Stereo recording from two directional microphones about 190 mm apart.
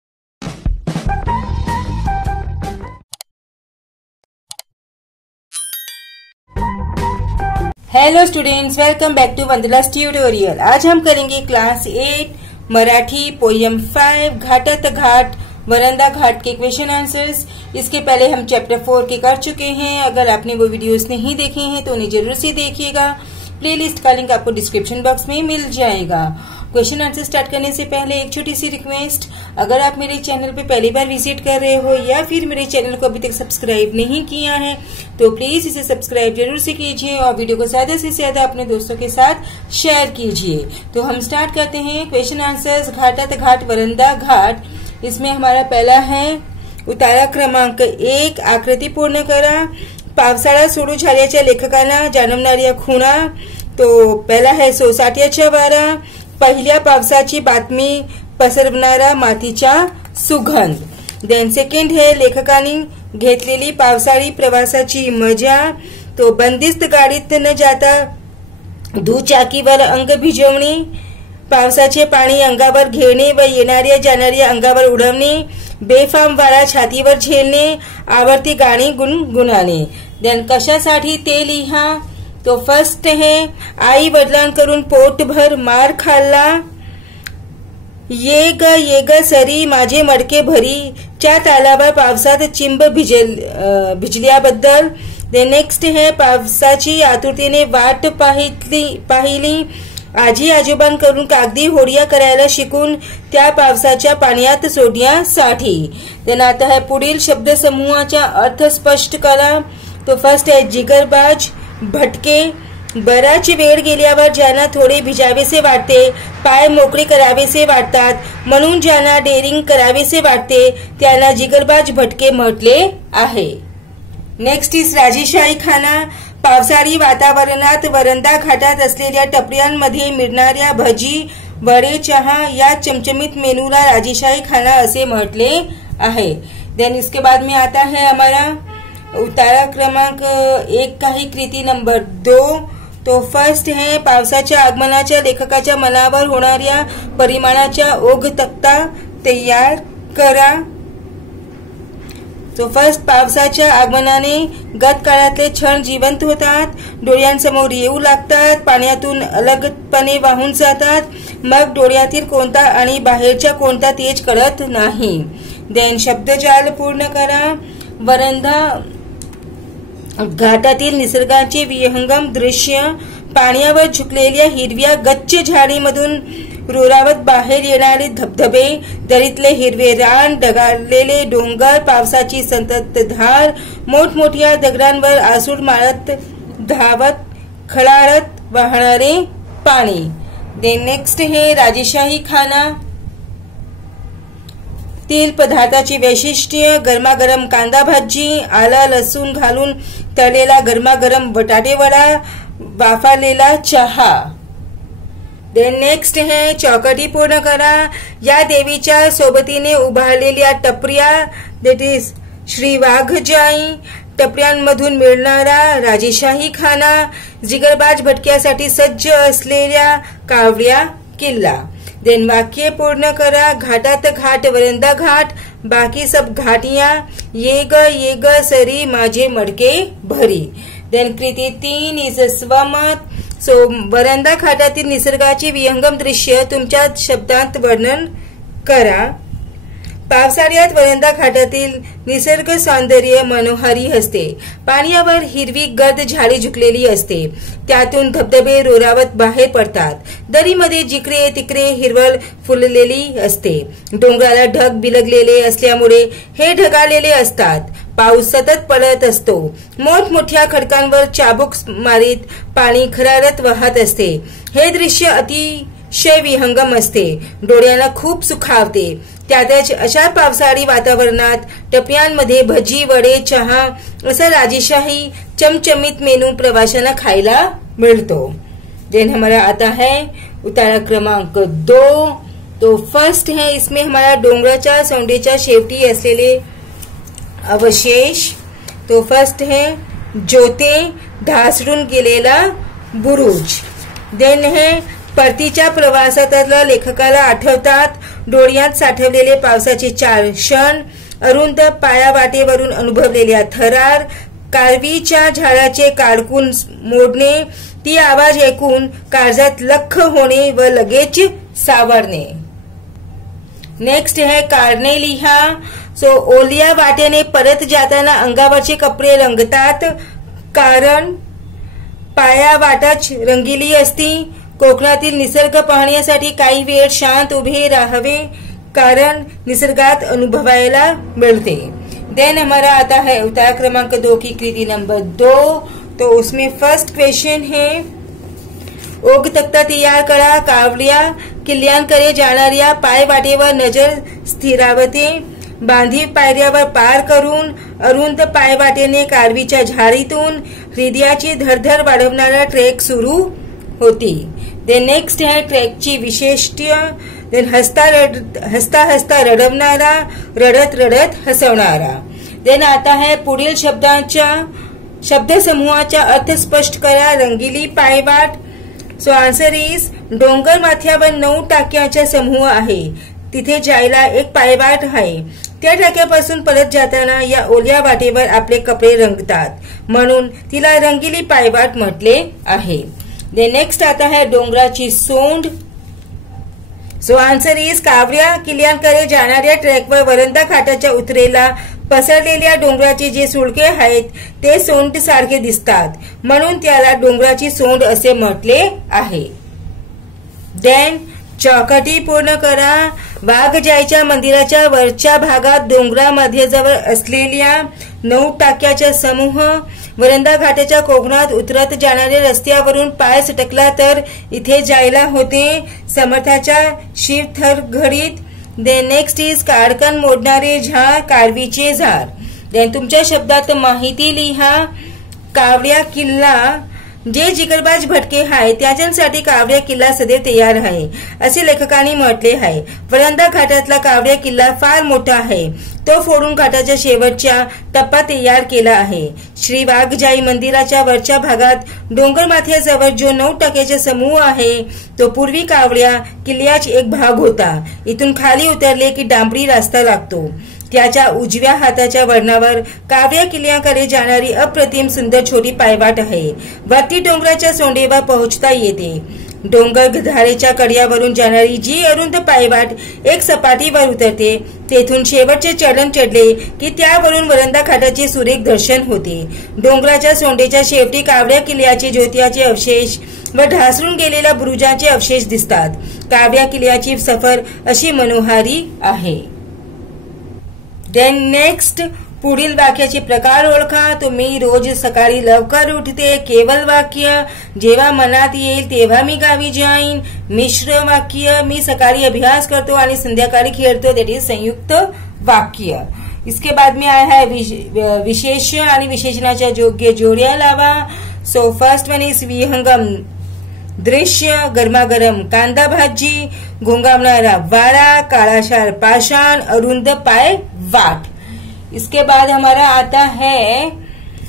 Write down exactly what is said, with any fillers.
Hello students, welcome back to वंदलास tutorial. आज हम करेंगे class eight Marathi poem five घाटत घाट veranda घाट के question answers. इसके पहले हम chapter four के कर चुके हैं। अगर आपने वो वीडियोस नहीं देखे हैं तो उन्हें जरूर से देखिएगा। प्लेलिस्ट का लिंक आपको डिस्क्रिप्शन बॉक्स में मिल जाएगा। क्वेश्चन आंसर स्टार्ट करने से पहले एक छोटी सी रिक्वेस्ट, अगर आप मेरे चैनल पे पहली बार विजिट कर रहे हो या फिर मेरे चैनल को अभी तक सब्सक्राइब नहीं किया है तो प्लीज इसे सब्सक्राइब जरूर से कीजिए और वीडियो को ज्यादा से ज्यादा अपने दोस्तों के साथ शेयर कीजिए। तो हम स्टार्ट करते हैं क्वेश्चन आंसर्स। घाटत घाट वरंदा घाट, इसमें हमारा पहला है उतारा क्रमांक एक, आकृती पूर्ण करा। पावसाळा सोडू झाल्याच्या लेखकांना जाणवणाऱ्या खुणा, तो पहला है सोसाट्याच्या वारा। पहिल्या पावसाची बातमी पसरवणारा मातीचा सुगंध। देन सेकंड है लेखकांनी घेतलेली पावसाळी प्रवासाची मजा, तो बंदिस्त गाडीत न जाता दुचाकीवर अंग भिजवणे, पावसाचे पाणी अंगावर घेणे व येणाऱ्या जाणाऱ्या अंगावर उडवणे, बेफाम वारा छातीवर झेलणे, आवडती गाणी गुणगुणाने। देन कशासाठी ते लिहा, तो फर्स्ट है आई वडिलांकडून पोटभर मार खाल्ला, ये ग ये ग सरी माझे मडके भरी च्या तालावर पावसात चिंब भिजल भिजल्याबद्दल। दे नेक्स्ट है पावसाची आतुरतेने वाट पाहिली पाहिली आजी आजोबांकडून कागदी होडिया करायला शिकून त्या पावसाच्या पाण्यात सोडण्यासाठी। देन आता है पुढील शब्द समूहाचा अर्थ स्पष्ट करा। तो फर्स्ट है जिगरबाज भटके, बराच वेळ गेल्यावर ज्यांना थोडे भिजावेसे वाटते, पाय मोकळे करावेसे वाटतात, म्हणून ज्यांना डेअरिंग करावेसे वाटते त्यांना जिगरबाज भटके म्हटले आहे। नेक्स्ट इज राजेशाही खाना। पावसाळी वातावरणात वरंदा घाटात असलेल्या टपऱ्यांमध्ये मिळणाऱ्या भजी, वडे, चहा या चमचमीत मेनूला राजेशाही खाना असे म्हटले आहे। देन इसके बाद में आता है हमारा उतारा क्रमांक एक का ही कृती नंबर दो। तो फर्स्ट है पावसाच्या आगमनाच्या लेखकाच्या मनावर होणाऱ्या परिमाणाचा ओघ तक्ता तयार करा। तो फर्स्ट पावसाच्या आगमनाने गत काळातले क्षण जिवंत होतात, डोळ्यांसमोर येऊ लागतात, पाण्यातून अलगदपणे वाहून जातात, मग डोळ्यातील कोणता आणि बाहेरच्या कोणता तेज कळत नाही। देन शब्दजाल पूर्ण करा। वरंदा घाटातील निसर्गाचे विहंगम दृश्य, पाण्यावर झुकलेल्या हिरव्या गच्च झाडीमधून रोरावत बाहेर येणारे धबधबे, दरीतले हिरवे रान, ढगाळलेले डोंगर, पावसाची संततधार, मोठमोठ्या दगडांवर आसूड मारत धावत खळाळत वाहणारे पाणी। देन नेक्स्ट है राजेशाही खाना। तेल पदार्थाची वैशिष्ट्य, गरमागरम कांदा भाजी, आला लसूण घालून तळलेला गरमागरम बटाटे वडा, वाफालेला चहा। देन नेक्स्ट है चौकटी पूर्ण करा। या देवीच्या सोबतीने उभारलेल्या टपऱ्या, दॅट इज श्री वाघजाई, टपऱ्यांमधून मिळणारा राजेशाही खाना, जिगरबाज भटक्यासाठी सज्ज असलेल्या कावळ्या किल्ला। देन वाक्य पूर्ण करा। घाटात घाट वरंदा घाट, बाकी सब घाटियां, ये ग ये ग सरी माझे मडके भरी। देन कृती तीन इज स्वमत। सो वरंदा घाटातील निसर्गाची विहंगम दृश्य तुमच्या शब्दांत वर्णन करा। पावसाळ्यात वरंदा घाटातील निसर्ग सौंदर्य मनोहारी असते, पाण्यावर हिरवी गर्द झाडी झुकलेली असते, त्यातून धबधबे रोरावत बाहेर पडतात, दरीमध्ये जिकडे तिकडे हिरवळ फुललेली असते, डोंगराला ढग बिलगलेले असल्यामुळे हे ढगाळलेले असतात, पाऊस सतत पडत असतो, मोठमोठ्या खडकांवर चाबूक मारीत पाणी खरारत वाहत असते, हे दृश्य अतिशय विहंगम असते, डोळ्यांना खूप सुखावते। त्यातच अशा पावसाळी वातावरणात टपऱ्यांमध्ये भजी, वडे, चहा असा राजेशाही चमचमीत मेनू प्रवाशांना खायला मिळतो। देन हमारा आता है उतारा क्रमांक दो। तो फर्स्ट है, इसमें हमारा डोंगराच्या सोंडेच्या शेवटी असलेले अवशेष। तो फर्स्ट है जोते ढासळून गेलेला बुरुज। देन है परतीच्या प्रवासातल्या लेखकाला आठवतात डोळ्यात साठवलेले पावसाचे चार क्षण, अरुंद पायावाटेवरून अनुभवलेल्या थरार, कारवीच्या झाडाचे काडकून मोडणे, ती आवाज ऐकून काळजात लख होणे व लगेच सावरणे। नेक्स्ट है कारणे लिहा। सो ओलिया वाटेने परत जाताना अंगावरचे कपडे रंगतात, कारण पायावाटच रंगीली असती। कोकणातील निसर्ग पाहण्यासाठी काही वेळ शांत उभे राहावे, कारण निसर्गात अनुभवायला मिळते। देन हमारा आता है उतारा क्रमांक दो की कृति नंबर दो। तो उसमें फर्स्ट क्वेश्चन है, ओग तख्ता तयार करा, कावलिया किल्ल्यांकडे जाणाऱ्या पायवाटेवर नजर स्थिरावते, बांधीव पायऱ्यावर पार करून अरुंद पायवाटेने कारवीच्या झाडीतून हृदयाची धडधड वाढवणारा ट्रेक सुरू होती। देन नेक्स्ट है ट्रेकची विशेषत्य। देन हसता हसता हसता रडवणारा, रडत रडत हसवणारा। देन आता है पुढील शब्दांच्या शब्दसमूहाचा अर्थ स्पष्ट करा, रंगीली पायवाट। सो आन्सर इज डोंगर माथ्यावर नऊ टाक्यांचा समूह आहे, तिथे जायला एक पायवाट आहे। त्या टाक्यापासून परत जाताना या ओल्या वाटेवर आपले कपडे रंगतात, म्हणून तिला रंगीली पायवाट म्हटले आहे। देन नेक्स्ट आता है डोंगराची सोंड। सो आन्सर इज कावळ्या किल्ल्यांकडे जाणाऱ्या ट्रॅकवर वरंदा घाटाच्या उतरेला पसरलेल्या डोंगराचे जे सुळके आहेत ते सोंड सारखे दिसतात, म्हणून त्याला डोंगराची सोंड असे म्हटले आहे। देन चौकटी पूर्ण करा। वाघजाईच्या मंदिराच्या वरच्या भागात डोंगरामध्ये जवळ असलेल्या नऊ टाक्याचा समूह, वरंदा घाटाच्या कोकणात उतरत जाणाऱ्या रस्त्यावरून पाय सटकला तर इथे जायला होते, समर्थाच्या शिवथर घडीत। देन नेक्स्ट इज काडकन मोडणारे झाड, कारवीचे झाड। देन तुमच्या शब्दात माहिती लिहा। कावळ्या किल्ला, जे जिगरबाज भटके आहे त्यांच्यासाठी कावळ्या किल्ला सदैव तयार आहे असे लेखकांनी म्हटले आहे। वरंदा घाटातला कावळ्या किल्ला फार मोठा आहे, तो फोडून घाटाच्या शेवटच्या टप्पा तयार केला आहे। श्री वाघजाई मंदिराच्या वरच्या भागात डोंगर माथ्याजवळ जो नऊ टाक्याचा समूह आहे तो पूर्वी कावळ्या किल्ल्याचा एक भाग होता। इथून खाली उतरले की डांबरी रस्ता लागतो, त्याच्या उजव्या हाताच्या वर्णावर कावळ्या किल्ल्याकडे जाणारी अप्रतिम सुंदर छोटी पायवाट आहे। वरती डोंगराच्या सोंडेवर पोहोचता येते। डोंगर धारेच्या कड्यावरून जाणारी जी अरुंद पायवाट एक सपाटीवर उतरते, तेथून शेवटचे चढण चढले की त्यावरून वरंदा घाटाचे सुरेख दर्शन होते। डोंगराच्या सोंडेच्या शेवटी कावळ्या किल्ल्याचे ज्योतियाचे अवशेष व ढासळून गेलेल्या बुरुजाचे अवशेष दिसतात। कावळ्या किल्ल्याची सफर अशी मनोहारी आहे। देन नेक्स्ट पुढील वाक्याचे प्रकार ओळखा। तुम्ही रोज सकाळी लवकर उठते, केवळ वाक्य, जेव्हा मनात येईल तेव्हा मी गावी जाईन, मिश्र वाक्य, मी सकाळी अभ्यास करतो आणि संध्याकाळी खेळतो, दॅट इज संयुक्त वाक्य। इसके बाद में आया है विशेष आणि विशेषणाच्या योग्य जोड्या लावा। सो फर्स्ट वन इज विहंगम दृश्य, गरमागरम कांदा भाजी, घोंगावणारा वारा, काळाशार पाषाण, अरुंद पाय वाट। इसके बाद हमारा आता है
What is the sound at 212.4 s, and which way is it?
Speech, 60° left (ahead or behind).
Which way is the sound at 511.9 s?
35° left (ahead or behind).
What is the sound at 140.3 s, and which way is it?
Speech, 30° left (ahead or behind).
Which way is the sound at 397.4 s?
45° left (ahead or behind).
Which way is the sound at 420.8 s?
45° left (ahead or behind).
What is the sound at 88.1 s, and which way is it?
A woman's voice, 35° left (ahead or behind).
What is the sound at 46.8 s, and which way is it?
A woman's voice, 35° left (ahead or behind).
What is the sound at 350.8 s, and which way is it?
A woman's voice, 50° left (ahead or behind).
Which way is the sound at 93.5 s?
30° left (ahead or behind).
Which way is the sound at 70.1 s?
35° left (ahead or behind).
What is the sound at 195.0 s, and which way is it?
Speech, 30° left (ahead or behind).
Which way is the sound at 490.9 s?
40° left (ahead or behind).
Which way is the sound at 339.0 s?
40° left (ahead or behind).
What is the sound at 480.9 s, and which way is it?
A woman's voice, 40° left (ahead or behind).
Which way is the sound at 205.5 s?
40° left (ahead or behind).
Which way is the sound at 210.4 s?
45° left (ahead or behind).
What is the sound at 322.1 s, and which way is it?
A woman's voice, 45° left (ahead or behind).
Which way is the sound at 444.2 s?
45° left (ahead or behind).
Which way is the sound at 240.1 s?
45° left (ahead or behind).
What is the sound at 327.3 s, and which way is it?
A woman's voice, 40° left (ahead or behind).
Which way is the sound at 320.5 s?
50° left (ahead or behind).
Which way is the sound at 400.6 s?
40° left (ahead or behind).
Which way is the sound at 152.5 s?
35° left (ahead or behind).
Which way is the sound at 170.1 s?
40° left (ahead or behind).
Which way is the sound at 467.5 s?
45° left (ahead or behind).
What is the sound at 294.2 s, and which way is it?
A woman's voice, 50° left (ahead or behind).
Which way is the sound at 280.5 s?
35° left (ahead or behind).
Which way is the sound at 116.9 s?
30° left (ahead or behind).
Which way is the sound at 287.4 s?
50° left (ahead or behind).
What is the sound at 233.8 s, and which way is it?
A woman's voice, 45° left (ahead or behind).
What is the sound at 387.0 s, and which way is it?
A woman's voice, 50° left (ahead or behind).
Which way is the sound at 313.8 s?
40° left (ahead or behind).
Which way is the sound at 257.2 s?
45° left (ahead or behind).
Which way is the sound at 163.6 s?
35° left (ahead or behind).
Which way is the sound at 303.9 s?
50° left (ahead or behind).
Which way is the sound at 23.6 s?
25° left (ahead or behind).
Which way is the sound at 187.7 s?
35° left (ahead or behind).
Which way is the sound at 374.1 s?
50° left (ahead or behind).